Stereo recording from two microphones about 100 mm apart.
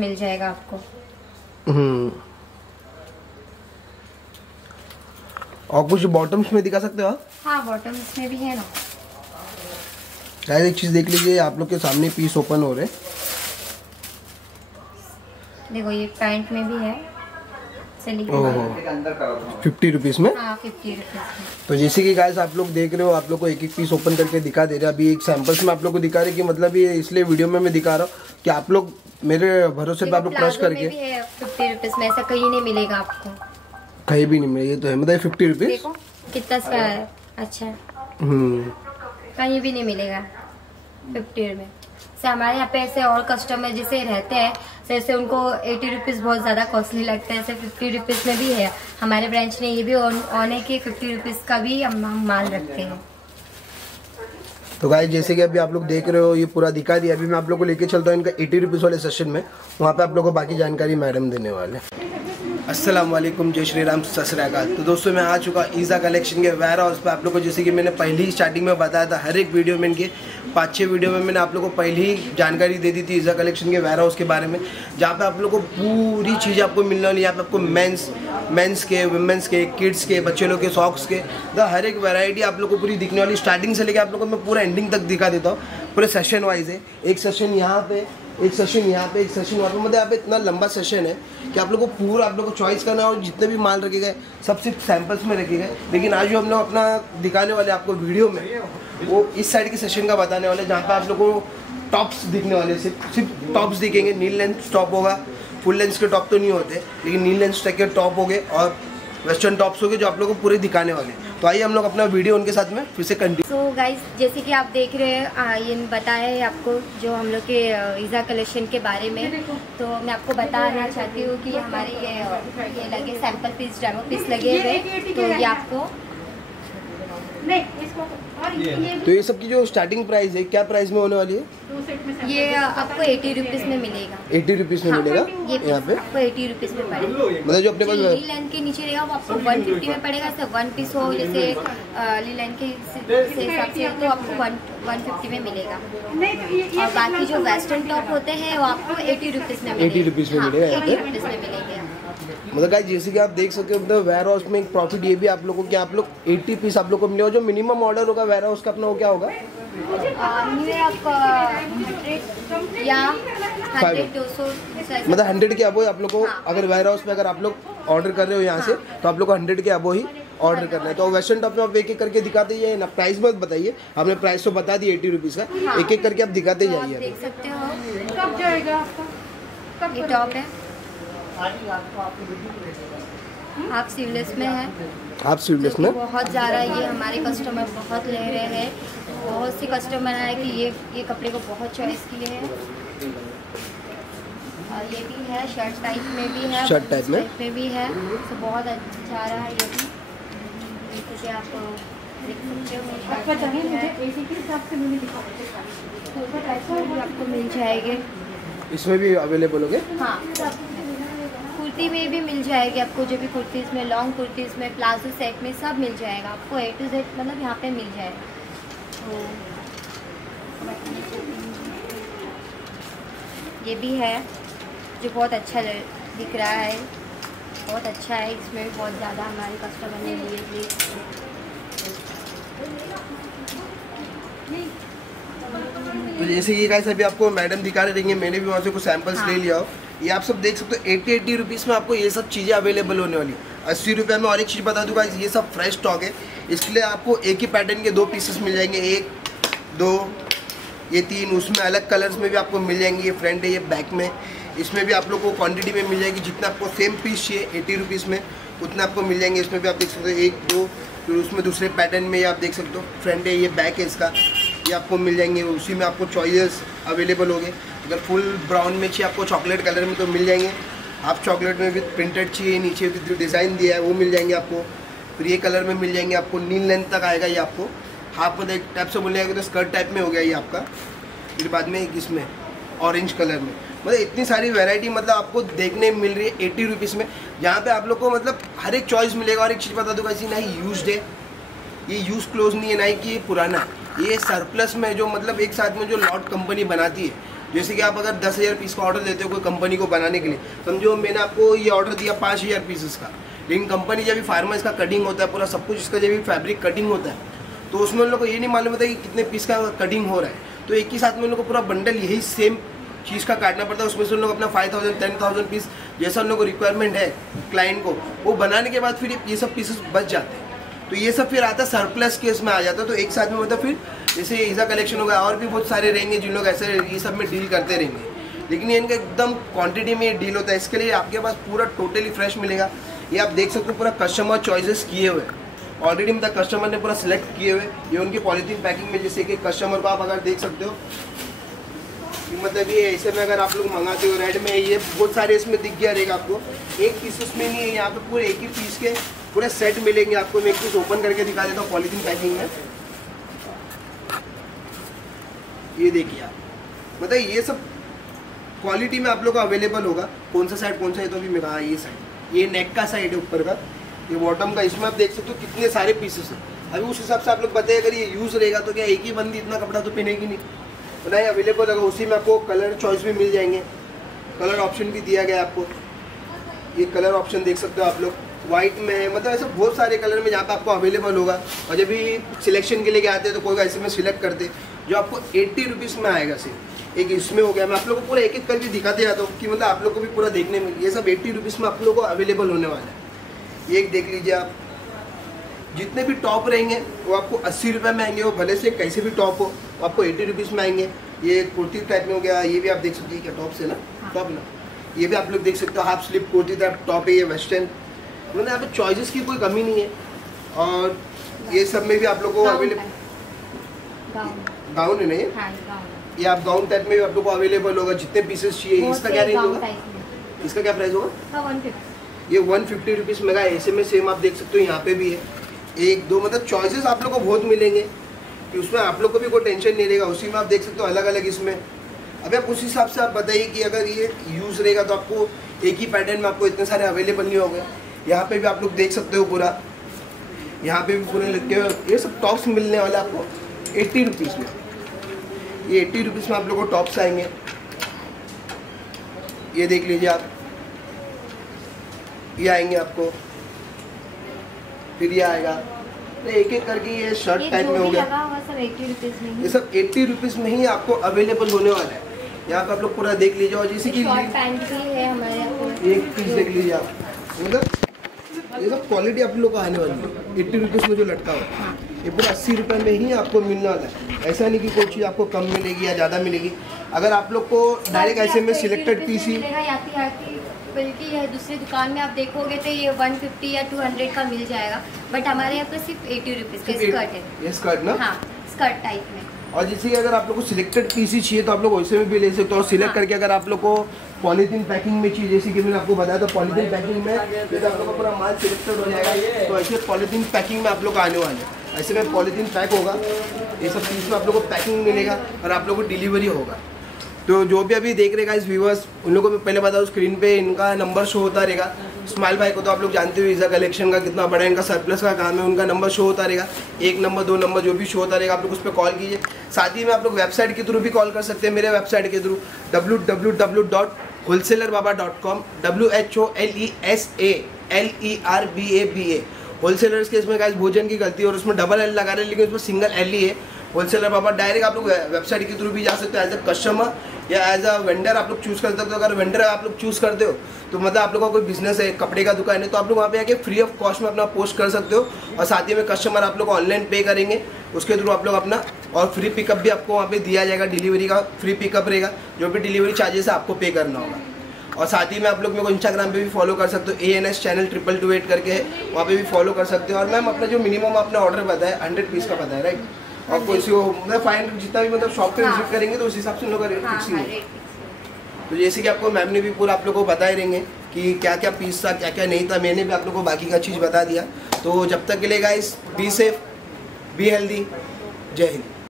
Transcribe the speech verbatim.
मिल जाएगा आपको। हम्म और कुछ बॉटम्स में दिखा सकते हो आप? हाँ बॉटम्स में भी है ना। गाइस एक चीज देख लीजिए, आप लोग के सामने पीस ओपन हो रहे। देखो ये पैंट में भी है, फिफ्टी रुपीज में। हाँ फिफ्टी रुपीज। तो जैसे कि गाइस आप लोग देख रहे हो, आप लोग को एक एक पीस ओपन करके दिखा दे रहे हैं। अभी एक सैंपल्स में आप लोग को दिखा रहे कि मतलब ये इसलिए वीडियो में मैं दिखा रहा हूँ कि आप लोग मेरे भरोसे पे आप लोग ट्रस्ट करके। फिफ्टी रुपीज में ऐसा कहीं नहीं मिलेगा आपको, कहीं भी नहीं मिलेगा। ये तो है मतलब फिफ्टी रुपीज। देखो कितना सा है, अच्छा हम्म कहीं भी नहीं मिलेगा फिफ्टी में। से हमारे यहाँ पे ऐसे और कस्टमर जैसे रहते हैं, जैसे उनको एटी रुपीज बहुत ज्यादा कॉस्टली लगता है, ऐसे फिफ्टी रुपीज में भी है। हमारे ब्रांच ने ये भी ऑन है कि फिफ्टी रुपीज का भी हम माल रखते हैं। तो गाइस जैसे कि अभी आप लोग देख रहे हो ये पूरा दिखा दिया। अभी मैं आप लोग को लेके चलता हूँ इनका एटी रुपीज वाले सेशन में, वहाँ पे आप लोग को बाकी जानकारी मैडम देने वाले। अस्सलाम वालेकुम, जय श्री राम, सत श्री अकाल। तो दोस्तों मैं आ चुका ईज़ा कलेक्शन के वेयर हाउस पे। आप लोग को जैसे कि मैंने पहली स्टार्टिंग में बताया था, हर एक वीडियो में इनके पाँच छः वीडियो में मैंने आप लोग को पहली ही जानकारी दे दी थी ईज़ा कलेक्शन के वेयर हाउस के बारे में, जहाँ पे आप लोग को पूरी चीज़ आपको मिलने वाली है। यहाँ पे आपको मेंस मेंस के, वुमेंस के, किड्स के, बच्चे लोग के सॉक्स के, तो हर एक वैरायटी आप लोग को पूरी दिखने वाली। स्टार्टिंग से लेकर आप लोग को मैं पूरा एंडिंग तक दिखा देता हूँ, पूरे सेशन वाइज है। एक सेशन यहाँ पे, एक सेशन यहाँ पे, एक सेशन वहाँ पे, मतलब यहाँ पे इतना लंबा सेशन है कि आप लोग को पूरा आप लोग को चॉइस करना है। और जितने भी माल रखे गए सब सिर्फ सैंपल्स में रखे गए। लेकिन आज जो हम लोग अपना दिखाने वाले आपको वीडियो में, वो इस साइड के सेशन का बताने वाले, जहाँ पे आप लोग को टॉप्स दिखने वाले, सिर्फ सिर्फ टॉप्स दिखेंगे। नील लेंथ टॉप होगा, फुल लेंथ के टॉप तो नहीं होते, लेकिन नील लेंथ के टॉप हो गए और वेस्टर्न टॉप्स हो गए, जो आप लोग को पूरे दिखाने वाले। तो आइए हम लोग अपना वीडियो उनके साथ में फिर से कंटिन्यू। सो गाइस जैसे कि आप देख रहे हैं, ये बताया है आपको जो हम लोग के ईज़ा कलेक्शन के बारे में। तो मैं आपको बताना चाहती हूँ कि हमारे ये ये लगे सैंपल पीस, डेमो पीस लगे हुए, तो ये आपको नहीं इसको। तो ये सब की जो स्टार्टिंग प्राइस है, क्या प्राइस में होने वाली है? ये आपको एटी रुपीज में मिलेगा। एटी रुपीज में हाँ, मिलेगा यहाँ पे आपको एटी रुपीज में पड़ेगा। मतलब जो अपने पास ली लाइन के नीचे रहेगा वो आपको वन फिफ्टी में पड़ेगा। ऐसे वन पीस हो जैसे ली लाइन के हिसाब से तो आपको वन वन फिफ्टी में मिलेगा। और बाकी जो वेस्टर्न टॉप होते हैं वो आपको एटी रुपीज में एटी रुपीज में मिलेगा। एटी रुपीज में मिलेगा। मतलब गाइस जैसे कि आप देख सकते हो, मतलब वेयर हाउस में एक प्रॉफिट ये भी आप लोगों को कि आप लोग अस्सी पीस आप लोग को मिलेगा। जो मिनिमम ऑर्डर होगा वेयर हाउस का अपना वो क्या होगा? मतलब हंड्रेड के अबो आप लोग को अगर वेयर हाउस में अगर आप लोग ऑर्डर कर रहे हो यहाँ से तो आप लोग को हंड्रेड के अबो ही ऑर्डर करना है। तो वेस्टर्न टॉप में आप एक एक करके दिखाते जाइए ना। प्राइस मत बताइए, आपने प्राइस तो बता दी एटी रुपीज़ का, एक एक करके आप दिखाते जाइए। देख सकते हो कब जाएगा आपका ये टॉप है, आप सिवलेस में है, आप सिवलेस में बहुत ज़्यादा ये हमारे कस्टमर बहुत ले रहे हैं। बहुत से कस्टमर आए कि ये ये कपड़े को बहुत चॉइस किए हैं। और ये भी है शर्ट टाइप में भी है, शर्ट टाइप में में भी है, तो बहुत अच्छा रहा है ये भी। जैसे आप देख सकते हो आपको मिल जाएंगे, इसमें भी अवेलेबल होंगे। हाँ, कुर्ती में भी मिल जाएगी आपको, जो भी कुर्तीज़ में, लॉन्ग कुर्तीज़ में, प्लाजो सेट में सब मिल जाएगा आपको। ए टू जेड मतलब यहाँ पे मिल जाएगा। तो ये भी है जो बहुत अच्छा दिख रहा है, बहुत अच्छा है। इसमें भी बहुत ज़्यादा हमारे कस्टमर ने लिए थे। तो जैसे कि गाइस अभी आपको मैडम दिखा रहे रहेंगे, मैंने भी वहाँ से कुछ सैंपल्स हाँ। ले लिया हो। ये आप सब देख सकते हो एटी एटी रुपीज़ में आपको ये सब चीज़ें अवेलेबल होने वाली है। अस्सी रुपये में। और एक चीज़ बता दूँगा, ये सब फ्रेश स्टॉक है, इसके लिए आपको एक ही पैटर्न के दो पीसेस मिल जाएंगे, एक दो ये तीन। उसमें अलग कलर्स में भी आपको मिल जाएंगे। ये फ्रंट है, ये बैक में, इसमें भी आप लोग को क्वांटिटी में मिल जाएगी। जितना आपको सेम पीस चाहिए एटी रुपीज़ में उतना आपको मिल जाएंगे। इसमें भी आप देख सकते हो एक दो, फिर उसमें दूसरे पैटर्न में ये आप देख सकते हो फ्रंट है, ये बैक है इसका, ये आपको मिल जाएंगे। उसी में आपको चॉइसेस अवेलेबल होंगे। अगर फुल ब्राउन में चाहिए आपको चॉकलेट कलर में तो मिल जाएंगे। आप चॉकलेट में भी प्रिंटेड चाहिए, नीचे भी डिज़ाइन दिया है वो मिल जाएंगे आपको। फिर ये कलर में मिल जाएंगे आपको, नील लेंथ तक आएगा ये आपको। हाफ में एक टाइप से बोल जाएगा तो स्कर्ट टाइप में हो गया ये आपका। फिर बाद में एक इसमें ऑरेंज कलर में, मतलब इतनी सारी वैरायटी मतलब आपको देखने मिल रही है एटी रुपीज़ में, जहाँ पे आप लोग को मतलब हर एक चॉइस मिलेगा। और एक चीज़ बता दूँगा, इसी ना ही यूज्ड है, ये यूज़ क्लोज नहीं है, ना ही कि ये पुराना है। ये सरप्लस में जो मतलब एक साथ में जो लॉट कंपनी बनाती है, जैसे कि आप अगर दस हज़ार पीस का ऑर्डर देते हो कोई कंपनी को बनाने के लिए, समझो मैंने आपको ये ऑर्डर दिया पाँच हज़ार पीसेस का, लेकिन कंपनी जब भी फार्मा इसका कटिंग होता है, पूरा सब कुछ इसका जब भी फैब्रिक कटिंग होता है, तो उसमें उन लोग को ये नहीं मालूम होता कि कितने पीस का कटिंग हो रहा है। तो एक ही साथ में उन लोग को पूरा बंडल यही सेम चीज़ का काटना पड़ता है। उसमें से उन लोग अपना five thousand ten thousand piece जैसा उन लोग को रिक्वायरमेंट है क्लाइंट को, वो बनाने के बाद फिर ये सब पीसेस बच जाते हैं। तो ये सब फिर आता है सरप्लस केस में आ जाता है। तो एक साथ में मतलब फिर जैसे ईजा कलेक्शन होगा, और भी बहुत सारे रहेंगे जिन लोग ऐसे ये सब में डील करते रहेंगे, लेकिन ये इनका एकदम क्वांटिटी में डील होता है। इसके लिए आपके पास पूरा टोटली फ्रेश मिलेगा। ये आप देख सकते हो पूरा कस्टमर चॉइसेस किए हुए, ऑलरेडी मतलब कस्टमर ने पूरा सिलेक्ट किए हुए। ये उनकी पॉलीथीन पैकिंग में, जैसे कि कस्टमर को आप अगर देख सकते हो, मतलब ये ऐसे में अगर आप लोग मंगाते हो रेड में, ये बहुत सारे इसमें दिख गया रहेगा आपको। एक पीसेस में नहीं है, यहाँ पे पूरे एक ही पीस के पूरे सेट मिलेंगे आपको। मैं एक पीस ओपन करके दिखा देता हूँ पॉलीथीन पैकिंग में। ये देखिए आप, मतलब ये सब क्वालिटी में आप लोग को अवेलेबल होगा। कौन सा साइड कौन सा है तो भी मैं कहा, ये साइड, ये नेक का साइड है ऊपर का, ये बॉटम का। इसमें आप देख सकते हो कितने सारे पीसेस हैं। अभी उस हिसाब से आप लोग बताइए, अगर ये यूज़ रहेगा तो क्या एक ही बंदी इतना कपड़ा तो पहनेगी नहीं, तो नहीं अवेलेबल होगा। उसी में आपको कलर चॉइस भी मिल जाएंगे, कलर ऑप्शन भी दिया गया आपको। ये कलर ऑप्शन देख सकते हो आप लोग, वाइट में है, मतलब ऐसे बहुत सारे कलर में जहाँ पे आपको अवेलेबल होगा। और जब भी सिलेक्शन के लिए आते हैं तो कोई ऐसे में सिलेक्ट करते, जो आपको एट्टी रुपीज़ में आएगा सिर्फ। एक इसमें हो गया, मैं आप लोगों को पूरा एक एक करके दिखाते जाता हूँ कि मतलब आप लोग को भी पूरा देखने में, ये सब एट्टी रुपीज़ में आप लोगों को अवेलेबल होने वाला है। ये एक देख लीजिए आप, जितने भी टॉप रहेंगे वो आपको अस्सी रुपये में आएंगे, वो भले से कैसे भी टॉप हो वो आपको एट्टी रुपीज़ में आएंगे। ये कुर्ती टाइप में हो गया, ये भी आप देख सकते हैं, क्या टॉप से ना टॉप ना, ये भी आप लोग देख सकते हो half sleeve kurti type top है, ये वेस्टर्न, मतलब यहाँ पे चॉइसेस की कोई कमी नहीं है। और ये सब में भी आप लोग को अवेलेबल, गाउन है ना ये, ये आप गाउन टाइप में भी आप लोग को अवेलेबल होगा। जितने पीसेस चाहिए, इसका क्या रेंज होगा, इसका क्या प्राइस होगा, ये वन फिफ्टी रुपीज़ में। ऐसे में सेम आप देख सकते हो, यहाँ पे भी है एक दो, मतलब चॉइसेस आप लोग को बहुत मिलेंगे कि उसमें आप लोग को भी कोई टेंशन नहीं रहेगा। उसी में आप देख सकते हो अलग अलग इसमें। अभी आप उस हिसाब से आप बताइए कि अगर ये यूज़ रहेगा तो आपको एक ही पैटर्न में आपको इतने सारे अवेलेबल नहीं होंगे। यहाँ पे भी आप लोग देख सकते हो पूरा, यहाँ पे भी पूरे लगे हुए ये सब टॉप्स मिलने वाले आपको एट्टी रुपीज़ में। ये एट्टी रुपीज़ में आप लोग को टॉप्स आएंगे, ये देख लीजिए आप, ये आएंगे आपको, फिर ये आएगा। तो एक एक करके ये शर्ट टाइप में हो गया, ये सब एट्टी रुपीज़ में ही आपको अवेलेबल होने वाला है। यहाँ पे आप लोग पूरा देख लीजिए। और जैसे कि एक पीस देख लीजिए आप, मतलब ये सब क्वालिटी आप लोग को आने वाली है। एट्टी रुपीज़ में जो लटका हुआ ये पूरा अस्सी रुपये में ही आपको मिलने वाला है। ऐसा नहीं कि कोई चीज़ आपको कम मिलेगी या ज़्यादा मिलेगी। अगर आप लोग को डायरेक्ट ऐसे में सिलेक्टेड पीस ही, बल्कि दूसरी दुकान में आप देखोगे तो ये वन फिफ्टी या टू हंड्रेड का मिल जाएगा, बट हमारे यहाँ पे सिर्फ एटी रुपीज़ का स्कर्ट है। ये स्कर्ट ना, हाँ स्कर्ट टाइप में। और जैसे अगर आप लोग को सिलेक्टेड पीस ही चाहिए तो आप लोग वैसे में भी ले सकते हो। और सिलेक्ट करके अगर आप लोग को पॉलीथीन पैकिंग में चाहिए, जैसे कि मैंने आपको बताया था पॉलीथीन पैकिंग में जैसे आप लोग का पूरा माल सिलेक्टेड हो जाएगा, तो ऐसे पॉलीथीन पैकिंग में आप लोग आने वाले हैं। ऐसे में पॉलीथीन पैक होगा, ये सब पीस में आप लोग को पैकिंग मिलेगा और आप लोग को डिलीवरी होगा। तो जो भी अभी देख रहेगा इस व्यूवर्स, उन लोगों को मैं पहले बताऊँ, स्क्रीन पे इनका नंबर शो होता रहेगा। स्माइल भाई को तो आप लोग जानते हो, ईजा कलेक्शन का कितना बड़ा इनका सरप्लस का काम है, उनका नंबर शो होता रहेगा, एक नंबर दो नंबर जो भी शो होता रहेगा, आप लोग उस पर कॉल कीजिए। साथ ही में आप लोग वेबसाइट के थ्रू भी कॉल कर सकते हैं, मेरे वेबसाइट के through W W W dot wholesaler Baba dot com, W H O L E S A L E R B A B A. Wholesalers के इसमें गाइस भोजन की गलती और उसमें डबल एल लगा रहे हैं, लेकिन उसमें सिंगल एल ही है। होलसेलर बाबा डायरेक्ट आप लोग वेबसाइट के थ्रू भी जा सकते हो एज अ कस्टमर या एज अ वेंडर आप लोग चूज़ कर सकते हो। अगर वेंडर आप लोग चूज़ करते हो तो मतलब आप लोगों का कोई बिजनेस है, कपड़े का दुकान है, तो आप लोग वहाँ पे आके फ्री ऑफ कॉस्ट में अपना पोस्ट कर सकते हो। और साथ ही में कस्टमर आप लोग ऑनलाइन पे करेंगे, उसके थ्रू आप लोग अपना, और फ्री पिकअप भी आपको वहाँ पे दिया जाएगा, डिलीवरी का फ्री पिकअप रहेगा, जो भी डिलीवरी चार्जेस है आपको पे करना होगा। और साथ ही में आप लोग मेरे को इंस्टाग्राम पे भी फॉलो कर सकते हो, A N S channel triple two eight करके है, वहाँ पे भी फॉलो कर सकते हो। और मैम अपना जो मिनिमम आपने ऑर्डर बताया हंड्रेड पीस का पता है राइट, और कोई सी मतलब फाइव हंड्रेड जितना भी मतलब शॉप पे विजिट करेंगे तो उस हिसाब से उन लोग का रेट फिक्स नहीं है। तो जैसे कि आपको मैम ने भी पूरा आप लोग को बताए रहेंगे कि क्या क्या पीस था क्या क्या नहीं था, मैंने भी आप लोग को बाकी का चीज़ बता दिया। तो जब तक के लिए guys be safe be healthy, जय हिंद।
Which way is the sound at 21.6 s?
5° left (ahead or behind).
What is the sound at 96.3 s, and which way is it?
A man's voice, 15° right (ahead or behind).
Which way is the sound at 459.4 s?
5° left (ahead or behind).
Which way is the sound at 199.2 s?
Centre (ahead or behind).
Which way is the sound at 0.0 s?
15° left (ahead or behind).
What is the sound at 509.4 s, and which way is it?
A man's voice, 5° left (ahead or behind).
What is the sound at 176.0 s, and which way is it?
Speech, 50° left (ahead or behind).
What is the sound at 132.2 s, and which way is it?
A woman's voice, 5° left (ahead or behind).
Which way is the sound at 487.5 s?
10° right (ahead or behind).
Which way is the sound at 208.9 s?
35° right (ahead or behind).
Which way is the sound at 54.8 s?
5° left (ahead or behind).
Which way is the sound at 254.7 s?
Centre (ahead or behind).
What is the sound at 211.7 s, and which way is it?
A woman's voice, 10° left (ahead or behind).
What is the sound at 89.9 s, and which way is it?
A man's voice, 55° left (ahead or behind).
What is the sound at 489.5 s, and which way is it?
Speech, 10° right (ahead or behind).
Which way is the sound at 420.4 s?
Centre (ahead or behind).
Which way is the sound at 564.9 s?
Centre (ahead or behind).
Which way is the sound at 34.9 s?
5° left (ahead or behind).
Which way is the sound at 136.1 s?
5° left (ahead or behind).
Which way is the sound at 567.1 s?
5° left (ahead or behind).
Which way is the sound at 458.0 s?
15° right (ahead or behind).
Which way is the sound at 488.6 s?
5° left (ahead or behind).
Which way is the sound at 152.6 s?
50° left (ahead or behind).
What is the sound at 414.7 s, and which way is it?
A man's voice, centre (ahead or behind).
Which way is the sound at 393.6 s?
5° left (ahead or behind).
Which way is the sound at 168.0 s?
20° left (ahead or behind).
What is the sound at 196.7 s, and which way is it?
Speech, 50° left (ahead or behind).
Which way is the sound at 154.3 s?
45° left (ahead or behind).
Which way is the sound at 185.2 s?
40° left (ahead or behind).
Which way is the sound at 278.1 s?
Centre (ahead or behind).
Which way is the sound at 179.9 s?
5° left (ahead or behind).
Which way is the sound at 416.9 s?
5° left (ahead or behind).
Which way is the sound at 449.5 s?
5° left (ahead or behind).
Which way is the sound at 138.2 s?
5° left (ahead or behind).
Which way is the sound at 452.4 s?
5° left (ahead or behind).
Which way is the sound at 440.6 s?
10° left (ahead or behind).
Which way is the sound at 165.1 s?
40° left (ahead or behind).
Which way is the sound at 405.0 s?
Centre (ahead or behind).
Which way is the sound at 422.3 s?
Centre (ahead or behind).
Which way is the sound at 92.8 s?
90° left.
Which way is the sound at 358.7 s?
5° left (ahead or behind).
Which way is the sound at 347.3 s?
5° left (ahead or behind).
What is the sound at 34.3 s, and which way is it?
A woman's voice, 15° left (ahead or behind).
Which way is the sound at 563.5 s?
15° right (ahead or behind).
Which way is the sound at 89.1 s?
30° left (ahead or behind).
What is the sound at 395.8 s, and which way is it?
A man's voice, 5° left (ahead or behind).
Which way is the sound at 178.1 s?
Centre (ahead or behind).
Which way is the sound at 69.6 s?
Centre (ahead or behind).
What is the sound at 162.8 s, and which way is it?
A child's voice, 5° left (ahead or behind).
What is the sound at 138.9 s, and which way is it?
A woman's voice, 5° left (ahead or behind).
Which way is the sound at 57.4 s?
15° left (ahead or behind).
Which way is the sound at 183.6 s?
10° left (ahead or behind).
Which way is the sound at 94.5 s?
20° left (ahead or behind).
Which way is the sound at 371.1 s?
10° left (ahead or behind).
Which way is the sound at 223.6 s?
10° left (ahead or behind).